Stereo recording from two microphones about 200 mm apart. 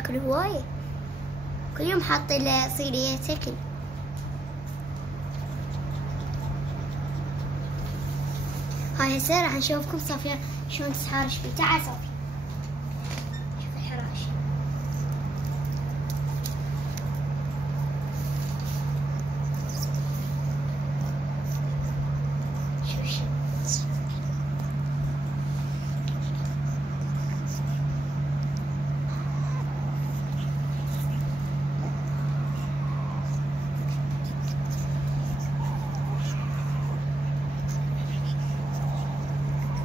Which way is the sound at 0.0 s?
10° left (ahead or behind).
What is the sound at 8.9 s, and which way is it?
A child's voice, 10° left (ahead or behind).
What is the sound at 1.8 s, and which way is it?
A child's voice, 10° left (ahead or behind).